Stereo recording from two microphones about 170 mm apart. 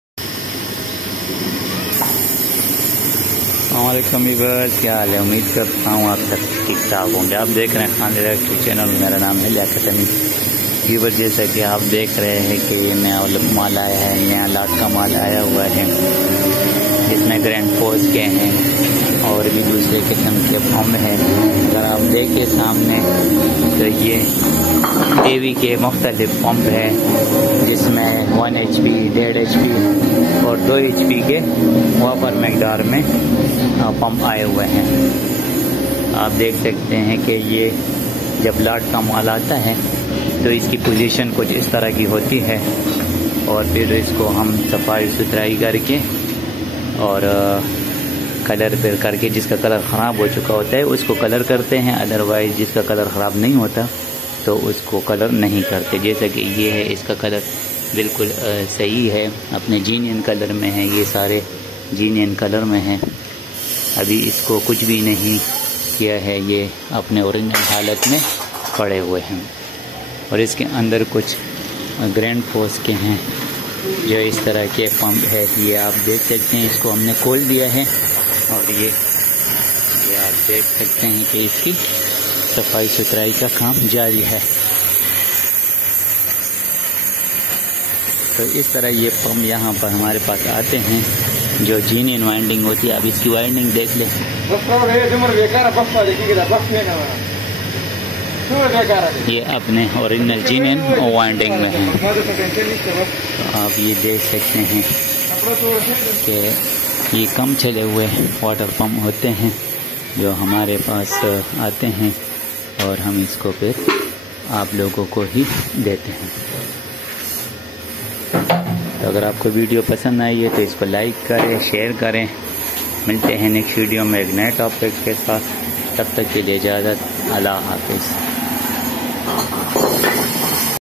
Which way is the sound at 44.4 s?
15° left (ahead or behind).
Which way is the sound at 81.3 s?
30° left (ahead or behind).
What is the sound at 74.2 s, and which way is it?
Speech, 30° left (ahead or behind).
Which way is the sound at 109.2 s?
30° left (ahead or behind).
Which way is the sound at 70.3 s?
Centre (ahead or behind).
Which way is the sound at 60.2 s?
15° left (ahead or behind).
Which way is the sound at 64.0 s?
15° left (ahead or behind).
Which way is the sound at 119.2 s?
30° left (ahead or behind).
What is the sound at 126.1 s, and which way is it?
Speech, 25° left (ahead or behind).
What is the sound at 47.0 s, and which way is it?
Speech, 5° left (ahead or behind).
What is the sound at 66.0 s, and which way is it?
Speech, 20° left (ahead or behind).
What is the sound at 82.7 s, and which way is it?
Speech, 30° left (ahead or behind).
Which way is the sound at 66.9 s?
35° left (ahead or behind).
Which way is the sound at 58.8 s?
10° left (ahead or behind).